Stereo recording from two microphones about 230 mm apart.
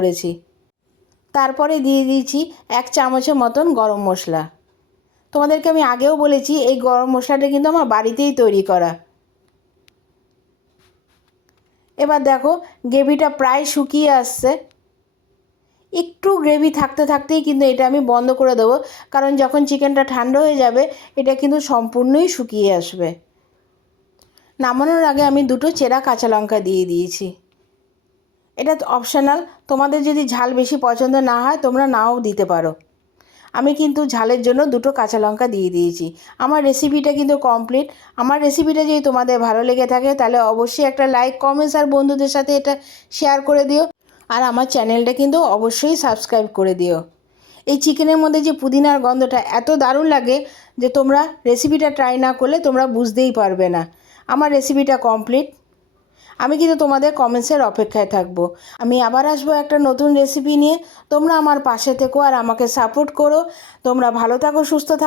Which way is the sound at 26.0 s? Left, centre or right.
Centre.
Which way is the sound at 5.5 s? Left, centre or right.
Centre.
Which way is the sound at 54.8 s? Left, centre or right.
Centre.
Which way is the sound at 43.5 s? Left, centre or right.
Centre.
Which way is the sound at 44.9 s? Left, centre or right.
Centre.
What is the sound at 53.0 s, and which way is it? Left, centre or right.
A woman's voice, centre.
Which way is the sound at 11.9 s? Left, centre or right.
Centre.